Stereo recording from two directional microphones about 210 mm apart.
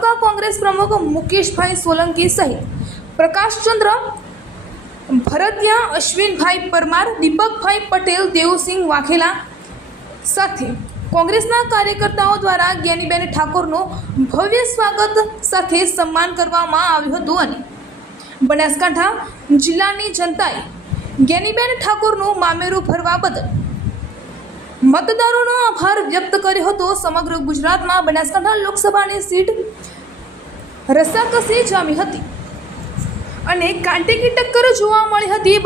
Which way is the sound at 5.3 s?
10° right (ahead or behind).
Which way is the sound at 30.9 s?
15° right (ahead or behind).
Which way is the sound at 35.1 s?
Centre (ahead or behind).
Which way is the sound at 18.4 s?
15° right (ahead or behind).